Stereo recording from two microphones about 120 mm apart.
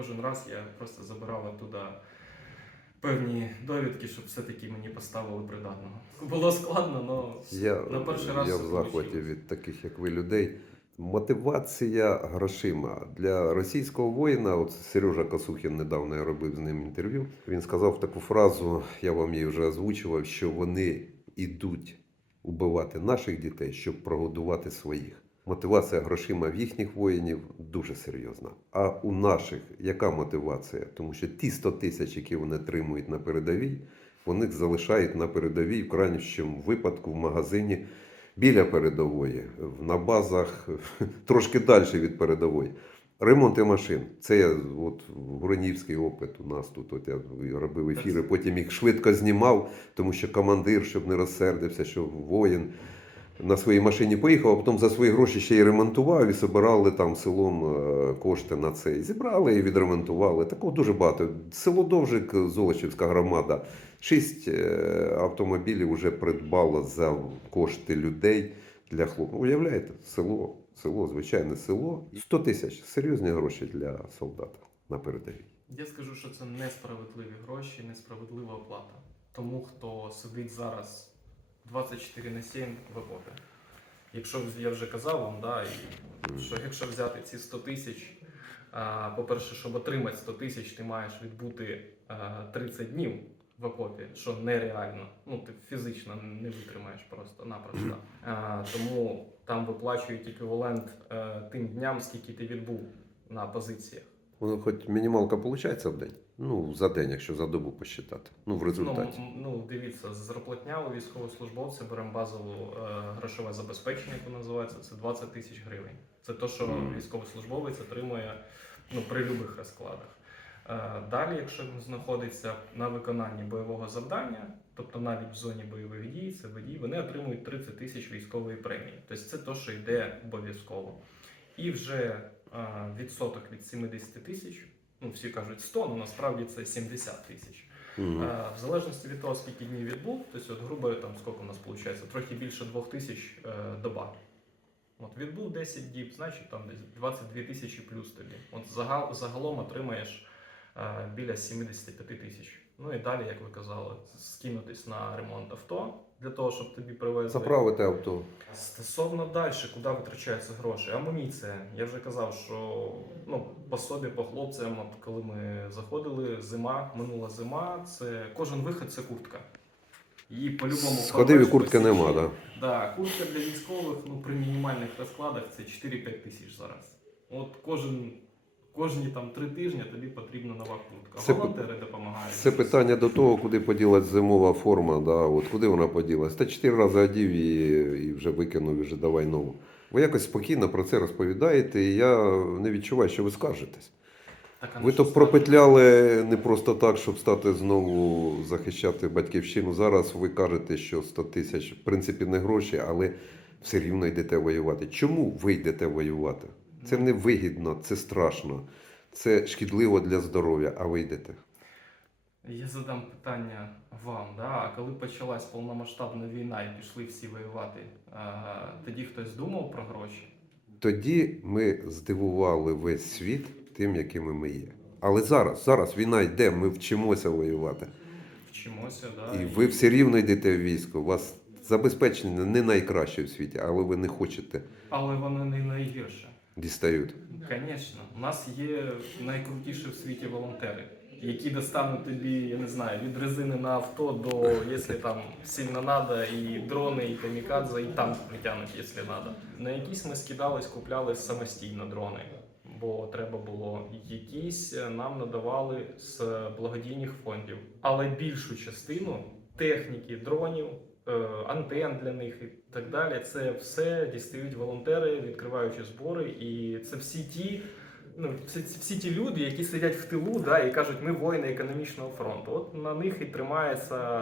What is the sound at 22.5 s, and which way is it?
Speech, centre (ahead or behind).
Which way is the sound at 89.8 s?
15° left (ahead or behind).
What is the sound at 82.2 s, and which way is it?
Speech, 20° left (ahead or behind).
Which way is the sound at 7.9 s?
25° left (ahead or behind).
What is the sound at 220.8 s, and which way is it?
A man's voice, 5° right (ahead or behind).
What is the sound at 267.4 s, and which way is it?
A man's voice, 5° left (ahead or behind).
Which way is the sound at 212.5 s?
20° left (ahead or behind).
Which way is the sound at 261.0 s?
10° left (ahead or behind).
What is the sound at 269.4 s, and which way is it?
A man's voice, 10° left (ahead or behind).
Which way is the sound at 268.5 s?
20° left (ahead or behind).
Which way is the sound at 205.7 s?
Centre (ahead or behind).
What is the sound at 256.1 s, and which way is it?
A man's voice, 10° left (ahead or behind).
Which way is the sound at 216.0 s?
20° left (ahead or behind).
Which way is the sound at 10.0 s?
10° left (ahead or behind).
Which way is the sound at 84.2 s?
20° left (ahead or behind).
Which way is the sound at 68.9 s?
5° left (ahead or behind).